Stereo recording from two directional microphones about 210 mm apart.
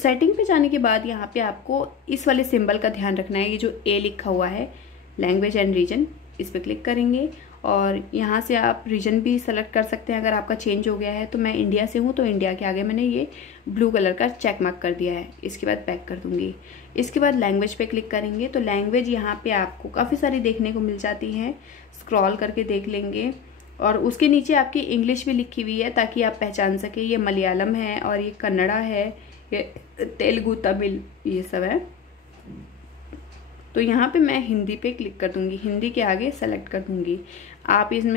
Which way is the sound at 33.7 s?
35° left (ahead or behind).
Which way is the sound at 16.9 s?
35° left (ahead or behind).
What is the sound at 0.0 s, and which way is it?
Speech, 35° left (ahead or behind).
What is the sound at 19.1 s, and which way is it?
A woman's voice, 35° left (ahead or behind).